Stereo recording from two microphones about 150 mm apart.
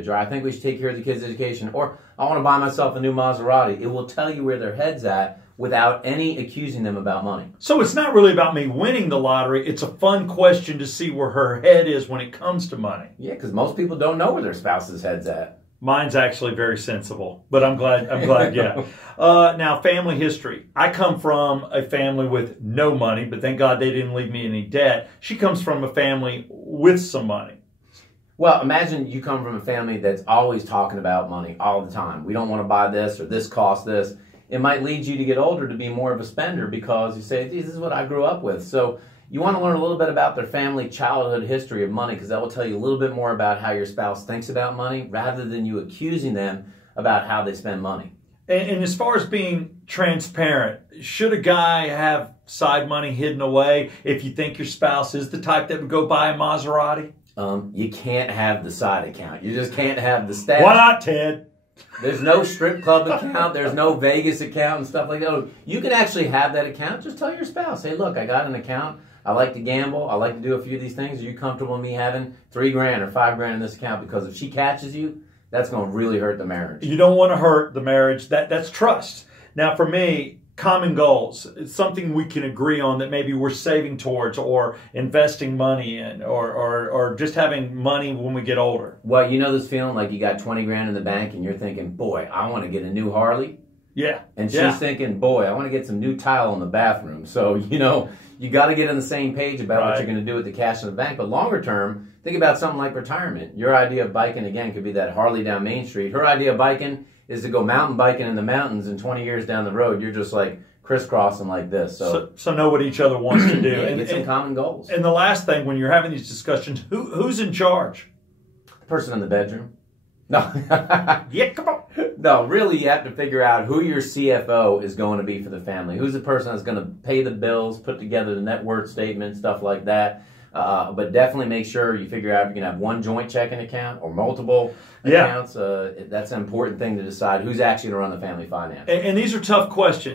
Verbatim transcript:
Or I think we should take care of the kids' education. Or I want to buy myself a new Maserati. It will tell you where their head's at without any accusing them about money. So it's not really about me winning the lottery. It's a fun question to see where her head is when it comes to money. Yeah, because most people don't know where their spouse's head's at. Mine's actually very sensible, but I'm glad, I'm glad, yeah. Uh, now, family history. I come from a family with no money, but thank God they didn't leave me any debt. She comes from a family with some money. Well, imagine you come from a family that's always talking about money all the time. We don't want to buy this or this costs this. It might lead you to get older to be more of a spender because you say, this is what I grew up with. So you want to learn a little bit about their family childhood history of money because that will tell you a little bit more about how your spouse thinks about money rather than you accusing them about how they spend money. And, and as far as being transparent, should a guy have side money hidden away if you think your spouse is the type that would go buy a Maserati? Um, you can't have the side account. You just can't have the stash. Why not, Ted? There's no strip club account. There's no Vegas account and stuff like that. You can actually have that account. Just tell your spouse, hey, look, I got an account. I like to gamble. I like to do a few of these things. Are you comfortable with me having three grand or five grand in this account? Because if she catches you, that's going to really hurt the marriage. You don't want to hurt the marriage. That That's trust. Now, for me, common goals. It's something we can agree on that maybe we're saving towards or investing money in or, or, or just having money when we get older. Well, you know this feeling like you got twenty grand in the bank and you're thinking, boy, I want to get a new Harley. Yeah. And she's yeah. thinking, boy, I want to get some new tile in the bathroom. So, you know, you got to get on the same page about right. what you're going to do with the cash in the bank. But longer term, think about something like retirement. Your idea of biking, again, could be that Harley down Main Street. Her idea of biking is to go mountain biking in the mountains, and twenty years down the road, you're just like crisscrossing like this. So, so, so know what each other wants to do. yeah, and get some and, common goals. And the last thing, when you're having these discussions, who who's in charge? The person in the bedroom. No. yeah, come on. No, really, you have to figure out who your C F O is going to be for the family. Who's the person that's going to pay the bills, put together the net worth statement, stuff like that. Uh, but definitely make sure you figure out if you can have one joint checking account or multiple yeah. accounts. Uh, that's an important thing to decide who's actually going to run the family finance. And, and these are tough questions.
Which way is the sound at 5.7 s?
20° right (ahead or behind).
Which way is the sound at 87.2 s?
Centre (ahead or behind).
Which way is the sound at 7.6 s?
5° left (ahead or behind).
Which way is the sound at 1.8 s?
20° right (ahead or behind).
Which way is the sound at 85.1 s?
Centre (ahead or behind).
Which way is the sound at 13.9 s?
20° right (ahead or behind).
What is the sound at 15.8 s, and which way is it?
Speech, centre (ahead or behind).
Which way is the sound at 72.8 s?
25° right (ahead or behind).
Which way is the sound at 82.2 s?
5° left (ahead or behind).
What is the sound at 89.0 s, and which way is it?
Speech, 15° right (ahead or behind).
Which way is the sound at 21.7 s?
Centre (ahead or behind).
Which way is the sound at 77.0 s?
Centre (ahead or behind).